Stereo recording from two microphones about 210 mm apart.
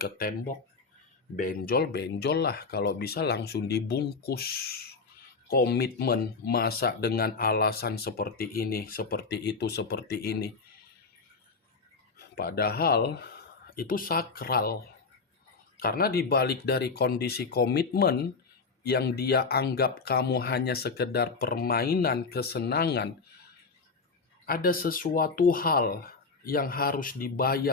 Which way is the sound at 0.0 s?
45° left (ahead or behind).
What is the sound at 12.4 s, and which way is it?
Speech, 45° left (ahead or behind).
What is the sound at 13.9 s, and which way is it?
Speech, 45° left (ahead or behind).